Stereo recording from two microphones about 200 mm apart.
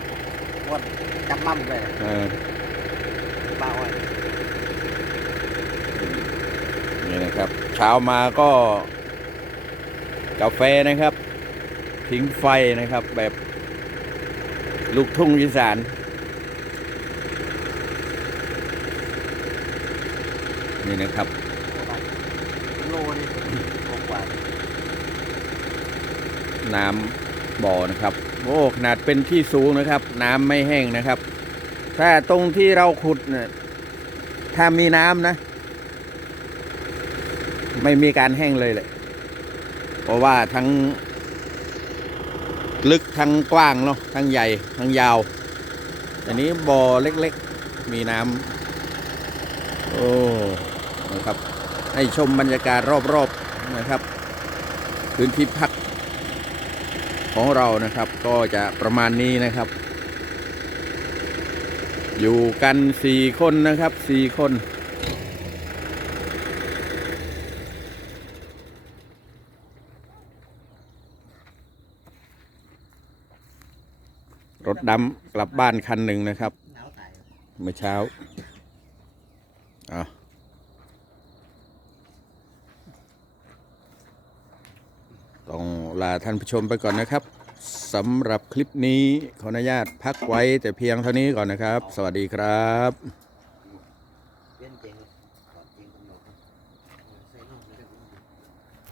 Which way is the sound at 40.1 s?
5° right (ahead or behind).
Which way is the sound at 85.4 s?
5° left (ahead or behind).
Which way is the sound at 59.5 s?
55° right (ahead or behind).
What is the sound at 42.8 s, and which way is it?
Speech, centre (ahead or behind).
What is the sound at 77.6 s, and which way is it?
Speech, 10° right (ahead or behind).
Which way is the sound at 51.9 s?
Centre (ahead or behind).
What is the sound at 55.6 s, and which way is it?
Vehicle, centre (ahead or behind).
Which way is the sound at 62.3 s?
50° right (ahead or behind).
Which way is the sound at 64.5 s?
50° right (ahead or behind).